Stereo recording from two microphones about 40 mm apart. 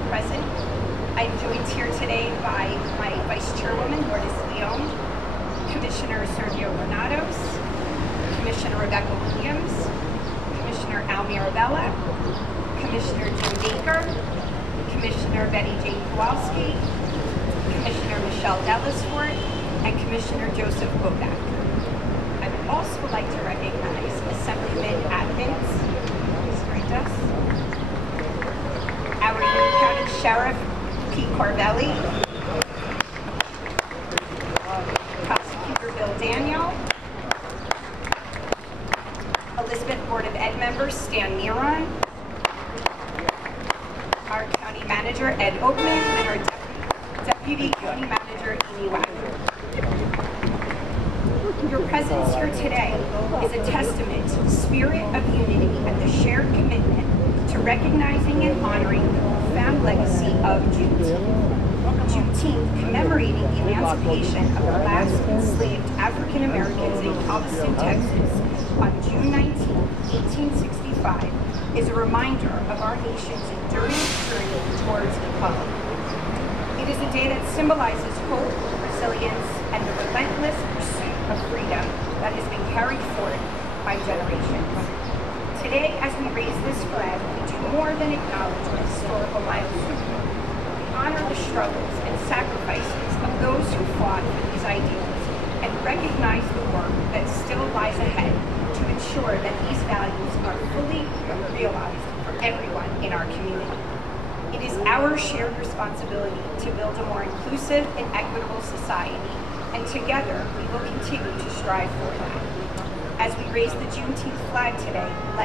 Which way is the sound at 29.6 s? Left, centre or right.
Centre.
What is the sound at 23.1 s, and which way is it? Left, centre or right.
Vehicle, centre.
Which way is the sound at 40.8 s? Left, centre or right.
Centre.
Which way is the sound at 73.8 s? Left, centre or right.
Centre.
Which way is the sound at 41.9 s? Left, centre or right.
Left.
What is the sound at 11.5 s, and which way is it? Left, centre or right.
Speech, centre.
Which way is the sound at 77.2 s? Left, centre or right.
Centre.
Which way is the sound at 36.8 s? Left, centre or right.
Left.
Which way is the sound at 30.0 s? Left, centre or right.
Centre.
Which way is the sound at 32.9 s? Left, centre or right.
Left.